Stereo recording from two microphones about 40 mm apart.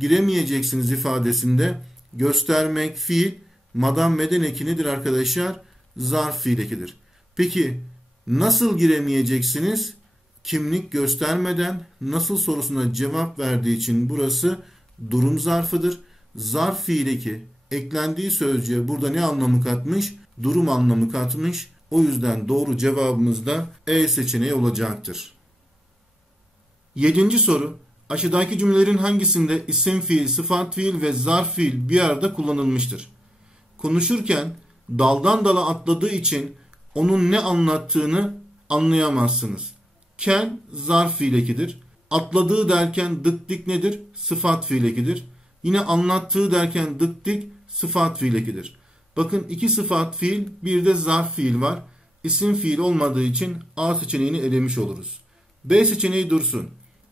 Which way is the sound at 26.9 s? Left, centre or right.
Right.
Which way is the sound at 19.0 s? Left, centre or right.
Centre.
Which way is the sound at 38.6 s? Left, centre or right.
Centre.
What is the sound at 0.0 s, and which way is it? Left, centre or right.
Speech, centre.